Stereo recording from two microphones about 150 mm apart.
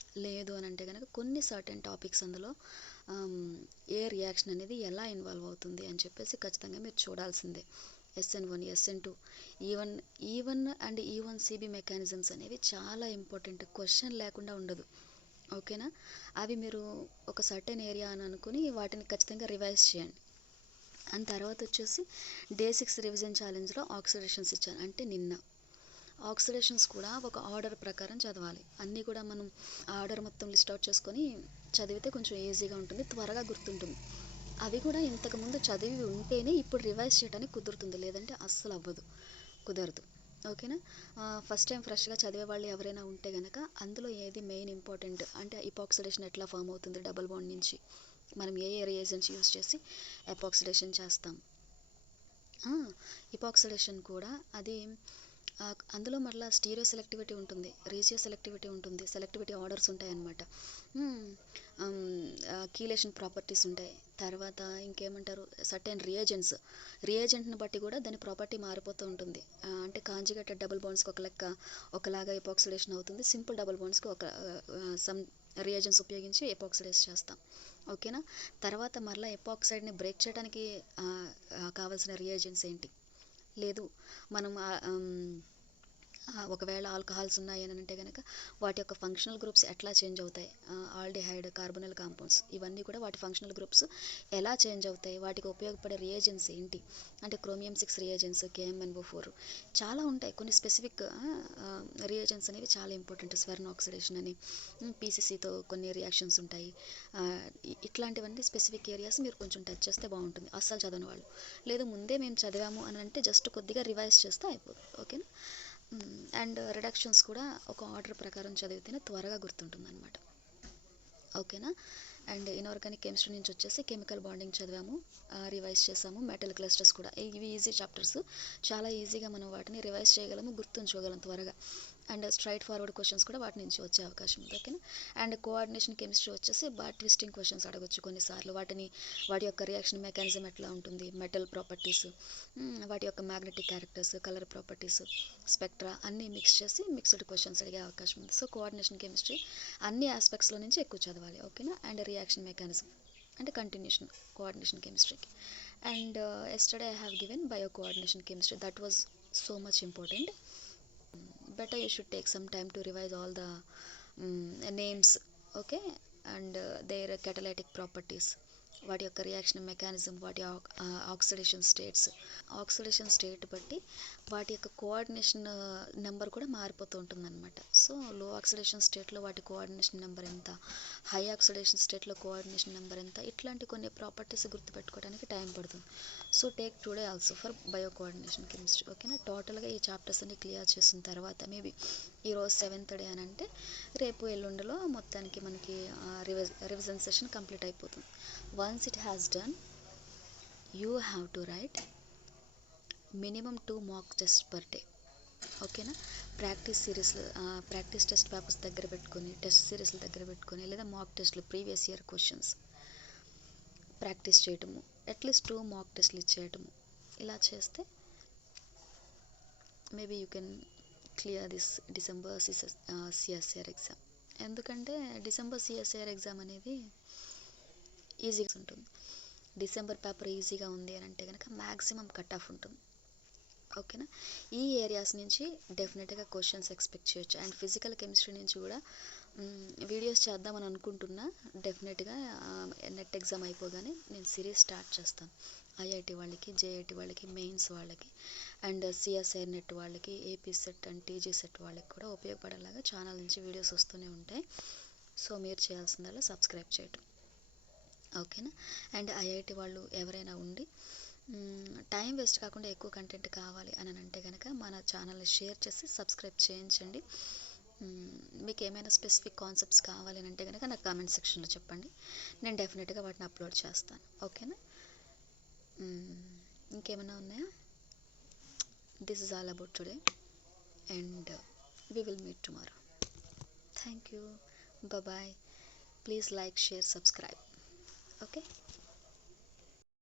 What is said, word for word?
లేదు అని అంటే కనుక కొన్ని సర్టెన్ టాపిక్స్ అందులో ఏ రియాక్షన్ అనేది ఎలా ఇన్వాల్వ్ అవుతుంది అని చెప్పేసి ఖచ్చితంగా మీరు చూడాల్సిందే. SN one SN two even even and even CB mechanisms అనేవి చాలా ఇంపార్టెంట్, క్వశ్చన్ లేకుండా ఉండదు. ఓకేనా, అవి మీరు ఒక సర్టెన్ ఏరియా అని అనుకుని వాటిని ఖచ్చితంగా రివైజ్ చేయండి. అండ్ తర్వాత వచ్చేసి డే సిక్స్ రివిజన్ ఛాలెంజ్లో ఆక్సిడేషన్స్ ఇచ్చాను, అంటే నిన్న ఆక్సిడేషన్స్ కూడా ఒక ఆర్డర్ ప్రకారం చదవాలి. అన్నీ కూడా మనం ఆర్డర్ మొత్తం లిస్ట్ అవుట్ చేసుకొని చదివితే కొంచెం ఈజీగా ఉంటుంది, త్వరగా గుర్తుంటుంది. అవి కూడా ఇంతకుముందు చదివి ఉంటేనే ఇప్పుడు రివైజ్ చేయడానికి కుదురుతుంది, లేదంటే అస్సలు అవ్వదు, కుదరదు. ఓకేనా, ఫస్ట్ టైం ఫ్రెష్గా చదివే వాళ్ళు ఎవరైనా ఉంటే కనుక అందులో ఏది మెయిన్ ఇంపార్టెంట్ అంటే ఎపాక్సిడేషన్ ఎట్లా ఫామ్ అవుతుంది డబుల్ బాండ్ నుంచి, మనం ఏ ఏ రియేజెంట్స్ యూజ్ చేసి ఎపాక్సిడేషన్ చేస్తాం. ఎపాక్సిడేషన్ కూడా అది అందులో మళ్ళీ స్టీరియో సెలెక్టివిటీ ఉంటుంది, రేషియో సెలెక్టివిటీ ఉంటుంది, సెలెక్టివిటీ ఆర్డర్స్ ఉంటాయి అన్నమాట, కీలేషన్ ప్రాపర్టీస్ ఉంటాయి. తర్వాత ఇంకేమంటారు, సర్టెన్ రియేజెంట్స్ రియేజెంట్ని బట్టి కూడా దాని ప్రాపర్టీ మారిపోతూ ఉంటుంది. అంటే కాంజుగేటెడ్ డబుల్ బాండ్స్కి ఒక లెక్క ఒకలాగా ఎపాక్సిడేషన్ అవుతుంది, సింపుల్ డబుల్ బాండ్స్కి ఒక సమ్ రియేజెంట్స్ ఉపయోగించి ఎపాక్సిడైజ్ చేస్తాం. ఓకేనా, తర్వాత మరలా ఎపాక్సైడ్ని బ్రేక్ చేయడానికి కావాల్సిన రియేజెంట్స్ ఏంటి, లేదు మనం ఒకవేళ ఆల్కహాల్స్ ఉన్నాయి అని అంటే కనుక వాటి యొక్క ఫంక్షనల్ గ్రూప్స్ ఎట్లా చేంజ్ అవుతాయి, ఆల్డిహైడ్ కార్బొనిల్ కాంపౌండ్స్ ఇవన్నీ కూడా వాటి ఫంక్షనల్ గ్రూప్స్ ఎలా చేంజ్ అవుతాయి, వాటికి ఉపయోగపడే రియేజెంట్స్ ఏంటి, అంటే chromium six reagents, KMnO four చాలా ఉంటాయి. కొన్ని స్పెసిఫిక్ రియేజెంట్స్ అనేవి చాలా ఇంపార్టెంట్, స్వెర్న్ ఆక్సిడేషన్ అని పీసీసీతో కొన్ని రియాక్షన్స్ ఉంటాయి. ఇట్లాంటివన్నీ స్పెసిఫిక్ ఏరియాస్ మీరు కొంచెం టచ్ చేస్తే బాగుంటుంది, అస్సలు చదవని వాళ్ళు. లేదు ముందే మేము చదివాము అని అంటే జస్ట్ కొద్దిగా రివైజ్ చేస్తే అయిపోతుంది. ఓకేనా, అండ్ రిడక్షన్స్ కూడా ఒక ఆర్డర్ ప్రకారం చదివితేనే త్వరగా గుర్తుంటుంది అనమాట. ఓకేనా, అండ్ ఇన్ఆర్గానిక్ కెమిస్ట్రీ నుంచి వచ్చేసి కెమికల్ బాండింగ్ చదివాము, రివైజ్ చేసాము. మెటల్ క్లస్టర్స్ కూడా ఇవి ఈజీ చాప్టర్స్, చాలా ఈజీగా మనం వాటిని రివైజ్ చేయగలము, గుర్తుంచుకోగలం త్వరగా. అండ్ స్ట్రైట్ ఫార్వర్డ్ క్వశ్చన్స్ కూడా వాటి నుంచి వచ్చే అవకాశం ఉంది. ఓకేనా, అండ్ కోఆర్డినేషన్ కెమిస్ట్రీ వచ్చేసి బాగా ట్విస్టింగ్ క్వశ్చన్స్ అడగొచ్చు కొన్నిసార్లు, వాటిని వాటి యొక్క రియాక్షన్ మెకానిజం ఎట్లా ఉంటుంది, మెటల్ ప్రాపర్టీస్, వాటి యొక్క magnetic characters, colour properties, spectra అన్నీ మిక్స్ చేసి మిక్స్డ్ క్వశ్చన్స్ అడిగే అవకాశం ఉంది. సో కోఆర్డినేషన్ కెమిస్ట్రీ అన్ని ఆస్పెక్ట్స్లో నుంచి ఎక్కువ చదవాలి. ఓకేనా, అండ్ రియాక్షన్ మెకానిజం అంటే continuation coordination కెమిస్ట్రీకి. And yesterday I have given bio coordination chemistry, that was so much important. better you should take some time to revise all the um, names, okay, and uh, their catalytic properties, వాటి యొక్క reaction mechanism, వాటి oxidation states, oxidation state బట్టి వాటి యొక్క coordination number కూడా మారిపోతూ ఉంటుంది అనమాట. సో లో ఆక్సిడేషన్ స్టేట్లో వాటి కోఆర్డినేషన్ నెంబర్ ఎంత, హై ఆక్సిడేషన్ స్టేట్లో కోఆర్డినేషన్ నెంబర్ ఎంత, ఇట్లాంటి కొన్ని ప్రాపర్టీస్ గుర్తుపెట్టుకోవడానికి టైం పడుతుంది. So take today also for bio coordination chemistry. ఓకేనా, టోటల్గా ఈ చాప్టర్స్ అన్ని క్లియర్ చేసిన తర్వాత మేబీ ఈరోజు సెవెంత్ డే అని అంటే రేపు ఎల్లుండిలో మొత్తానికి మనకి రివిజ్ రివిజన్ సెషన్ కంప్లీట్ అయిపోతుంది. Once it has done, you have to write minimum two mock tests per day. ఓకేనా, ప్రాక్టీస్ సిరీస్లు ప్రాక్టీస్ టెస్ట్ పేపర్స్ దగ్గర పెట్టుకొని, టెస్ట్ సిరీస్ల దగ్గర పెట్టుకొని, లేదా మాక్ టెస్ట్లు ప్రీవియస్ ఇయర్ క్వశ్చన్స్ ప్రాక్టీస్ చేయటము, అట్లీస్ట్ టూ మాక్ టెస్ట్లు ఇచ్చేయటము, ఇలా చేస్తే maybe you can clear this December CSR exam. ఎందుకంటే డిసెంబర్ సిఎస్ఆర్ ఎగ్జామ్ అనేది ఈజీగా ఉంటుంది. డిసెంబర్ పేపర్ ఈజీగా ఉంది అని అంటే కనుక మ్యాక్సిమం కట్ ఆఫ్ ఉంటుంది. ఓకేనా, ఈ ఏరియాస్ నుంచి డెఫినెట్గా క్వశ్చన్స్ ఎక్స్పెక్ట్ చేయొచ్చు. అండ్ ఫిజికల్ కెమిస్ట్రీ నుంచి కూడా వీడియోస్ చేద్దామని అనుకుంటున్నా, డెఫినెట్గా నెట్ ఎగ్జామ్ అయిపోగానే నేను సిరీస్ స్టార్ట్ చేస్తాను. ఐఐటి వాళ్ళకి, జేఐటి వాళ్ళకి, మెయిన్స్ వాళ్ళకి, అండ్ సిఎస్ఐ నెట్ వాళ్ళకి, AP set and TG set వాళ్ళకి కూడా ఉపయోగపడేలాగా ఛానల్ నుంచి వీడియోస్ వస్తూనే ఉంటాయి. సో మీరు చేయాల్సిందల్లా సబ్స్క్రైబ్ చేయటం. ఓకేనా, అండ్ ఐఐటి వాళ్ళు ఎవరైనా ఉండి టైం వేస్ట్ కాకుండా ఎక్కువ కంటెంట్ కావాలి అని అంటే కనుక మన ఛానల్ని షేర్ చేసి సబ్స్క్రైబ్ చేయించండి. మీకు ఏమైనా స్పెసిఫిక్ కాన్సెప్ట్స్ కావాలి అని అంటే కనుక నాకు కామెంట్ సెక్షన్లో చెప్పండి, నేను డెఫినెట్గా వాటిని అప్లోడ్ చేస్తాను. ఓకేనా, ఇంకేమైనా ఉన్నాయా? This is all about today and we will meet tomorrow. Thank you, bye. Please like, share, subscribe. Okay.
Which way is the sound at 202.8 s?
25° right (ahead or behind).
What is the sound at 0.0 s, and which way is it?
Speech, 25° right (ahead or behind).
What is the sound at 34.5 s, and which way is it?
A woman's voice, 25° right (ahead or behind).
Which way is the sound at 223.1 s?
30° right (ahead or behind).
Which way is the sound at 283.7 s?
25° right (ahead or behind).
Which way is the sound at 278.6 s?
25° right (ahead or behind).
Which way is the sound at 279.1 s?
25° right (ahead or behind).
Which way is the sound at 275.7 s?
30° right (ahead or behind).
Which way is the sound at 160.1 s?
30° right (ahead or behind).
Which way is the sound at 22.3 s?
20° right (ahead or behind).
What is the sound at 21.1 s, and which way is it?
Speech, 15° right (ahead or behind).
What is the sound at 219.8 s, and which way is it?
Speech, 25° right (ahead or behind).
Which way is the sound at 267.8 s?
35° right (ahead or behind).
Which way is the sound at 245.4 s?
30° right (ahead or behind).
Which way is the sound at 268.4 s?
25° right (ahead or behind).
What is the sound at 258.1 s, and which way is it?
Speech, 25° right (ahead or behind).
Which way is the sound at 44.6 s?
25° right (ahead or behind).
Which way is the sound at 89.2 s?
30° right (ahead or behind).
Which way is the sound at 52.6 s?
25° right (ahead or behind).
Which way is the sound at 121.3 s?
30° right (ahead or behind).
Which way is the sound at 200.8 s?
30° right (ahead or behind).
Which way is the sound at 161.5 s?
25° right (ahead or behind).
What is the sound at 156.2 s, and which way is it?
Speech, 25° right (ahead or behind).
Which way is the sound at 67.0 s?
25° right (ahead or behind).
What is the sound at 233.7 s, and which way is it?
Speech, 25° right (ahead or behind).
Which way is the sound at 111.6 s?
35° right (ahead or behind).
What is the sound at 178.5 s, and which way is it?
Speech, 30° right (ahead or behind).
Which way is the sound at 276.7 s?
25° right (ahead or behind).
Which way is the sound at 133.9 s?
30° right (ahead or behind).